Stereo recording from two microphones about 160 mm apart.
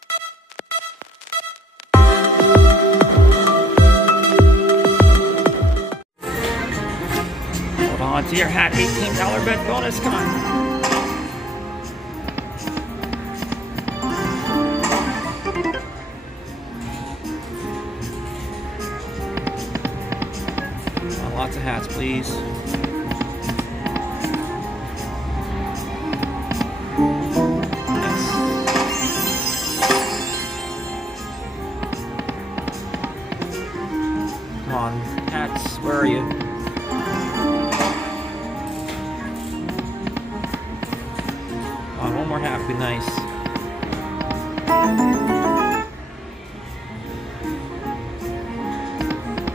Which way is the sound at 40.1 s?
15° right (ahead or behind).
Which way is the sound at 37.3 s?
20° right (ahead or behind).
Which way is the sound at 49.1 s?
15° right (ahead or behind).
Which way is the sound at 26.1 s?
15° right (ahead or behind).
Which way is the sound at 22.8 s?
20° right (ahead or behind).